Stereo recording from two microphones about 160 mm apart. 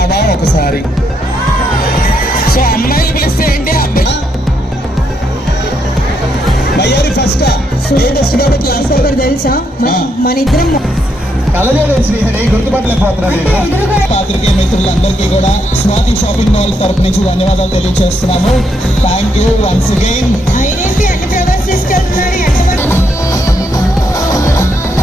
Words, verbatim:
ఒకసారి సో అమ్మాయిలు పిలిస్తే ఏంటి అబ్బాయి భయ్యారి ఫస్ట్ లేటెస్ట్ కాబట్టి ఒకటి తెలుసా మన ఇద్దరం కలలేదు శ్రీహరి గుర్తుపట్టలేకపోతున్నాను. పాత్రికేయ మిత్రులందరికీ కూడా స్వాతి షాపింగ్ మాల్ తరపు నుంచి ధన్యవాదాలు తెలియజేస్తున్నాము. Thank you once again.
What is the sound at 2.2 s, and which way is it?
Music, 65° left (ahead or behind).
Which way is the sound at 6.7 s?
90° left.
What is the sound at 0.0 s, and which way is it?
Music, 80° left.